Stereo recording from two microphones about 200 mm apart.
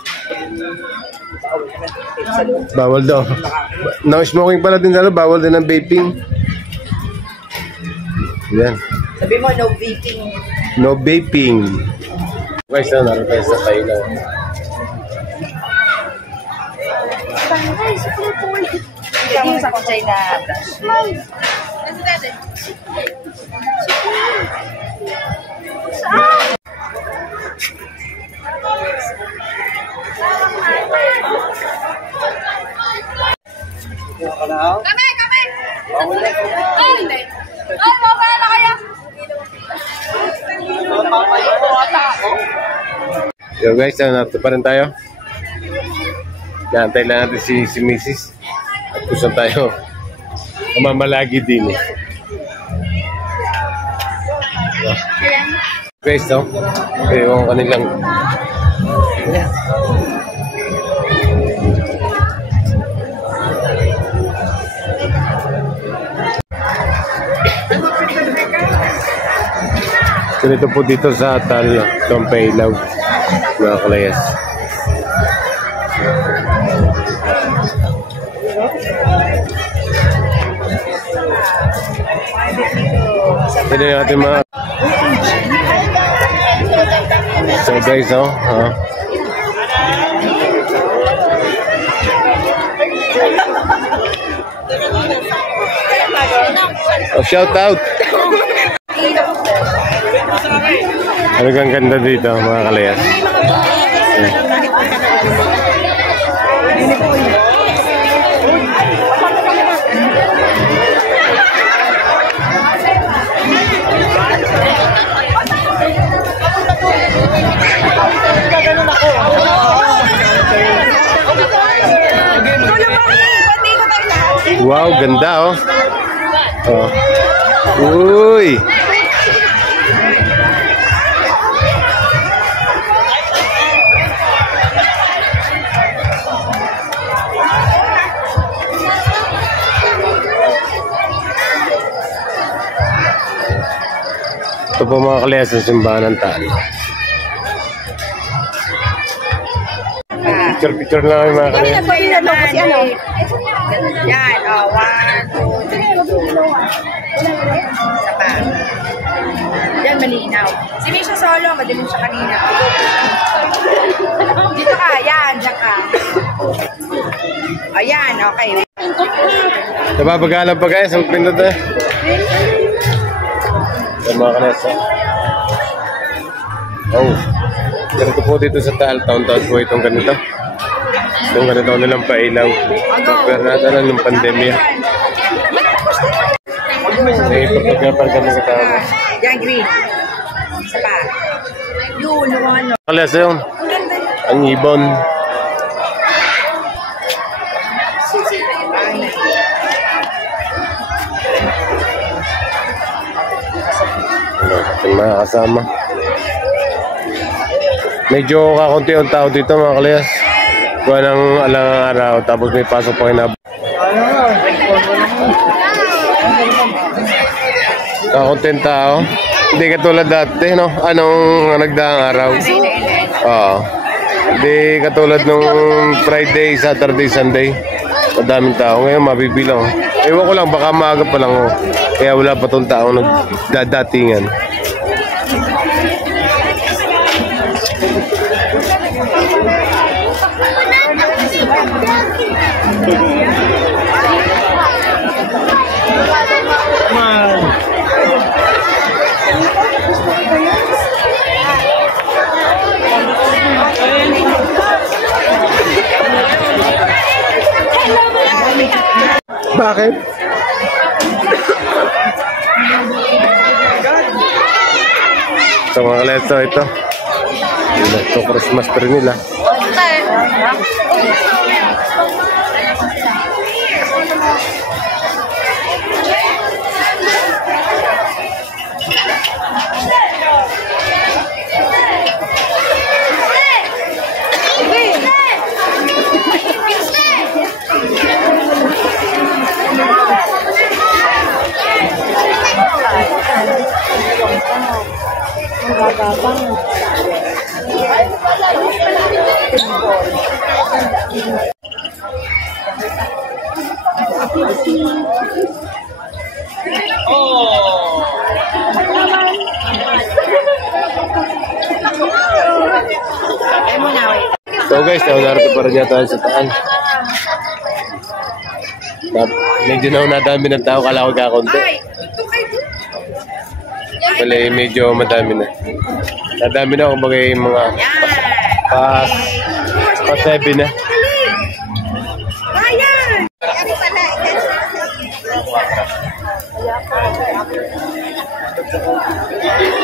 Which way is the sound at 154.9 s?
55° left (ahead or behind).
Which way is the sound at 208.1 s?
5° right (ahead or behind).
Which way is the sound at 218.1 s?
5° right (ahead or behind).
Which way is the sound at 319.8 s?
Centre (ahead or behind).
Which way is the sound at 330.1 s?
5° left (ahead or behind).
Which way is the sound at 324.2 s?
Centre (ahead or behind).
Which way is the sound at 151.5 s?
25° left (ahead or behind).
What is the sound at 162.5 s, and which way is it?
Speech, 5° right (ahead or behind).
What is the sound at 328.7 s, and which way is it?
Speech, centre (ahead or behind).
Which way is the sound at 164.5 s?
15° left (ahead or behind).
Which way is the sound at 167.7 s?
55° left (ahead or behind).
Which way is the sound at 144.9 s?
Centre (ahead or behind).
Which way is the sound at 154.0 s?
50° left (ahead or behind).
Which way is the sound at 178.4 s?
Centre (ahead or behind).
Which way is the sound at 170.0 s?
5° right (ahead or behind).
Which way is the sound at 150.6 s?
Centre (ahead or behind).